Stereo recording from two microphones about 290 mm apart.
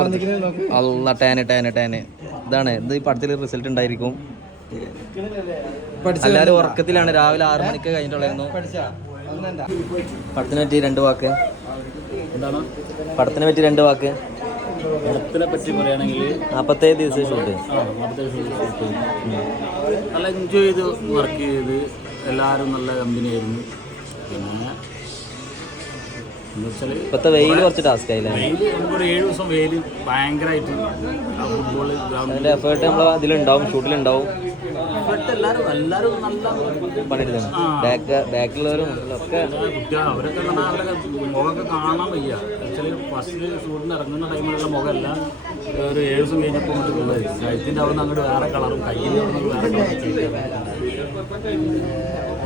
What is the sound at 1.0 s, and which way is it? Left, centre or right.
A man's voice, centre.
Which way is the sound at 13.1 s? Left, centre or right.
Centre.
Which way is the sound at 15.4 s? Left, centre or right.
Left.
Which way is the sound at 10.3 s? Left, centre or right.
Centre.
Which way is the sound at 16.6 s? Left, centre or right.
Centre.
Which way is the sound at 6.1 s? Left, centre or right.
Centre.